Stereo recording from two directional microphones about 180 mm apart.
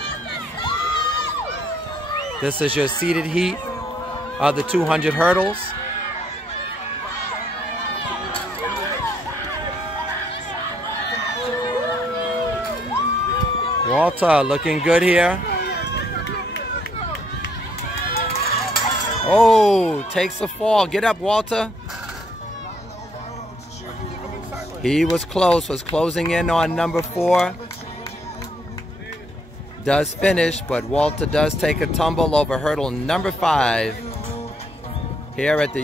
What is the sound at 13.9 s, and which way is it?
Speech, 10° right (ahead or behind).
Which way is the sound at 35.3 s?
5° left (ahead or behind).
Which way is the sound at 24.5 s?
Centre (ahead or behind).